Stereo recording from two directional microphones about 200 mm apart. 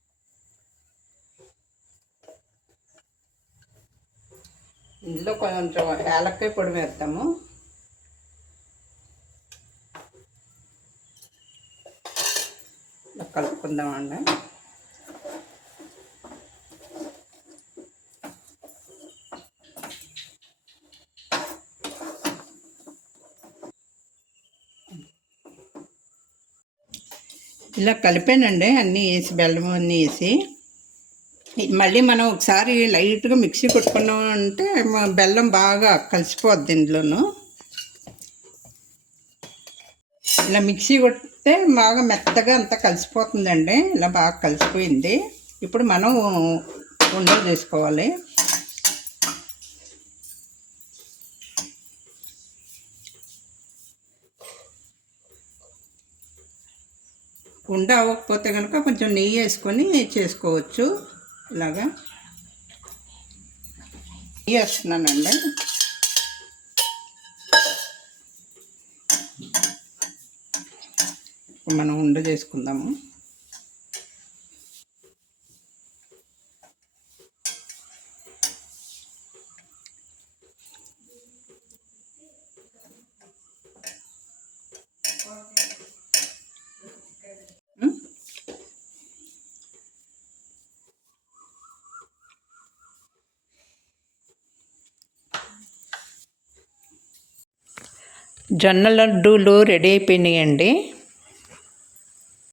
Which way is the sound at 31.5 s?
35° right (ahead or behind).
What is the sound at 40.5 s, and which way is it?
Speech, 35° right (ahead or behind).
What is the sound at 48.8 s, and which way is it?
Tick-tock, 40° right (ahead or behind).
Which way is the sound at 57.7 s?
50° right (ahead or behind).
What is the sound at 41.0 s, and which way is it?
Speech, 30° right (ahead or behind).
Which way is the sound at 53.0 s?
50° right (ahead or behind).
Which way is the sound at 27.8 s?
45° right (ahead or behind).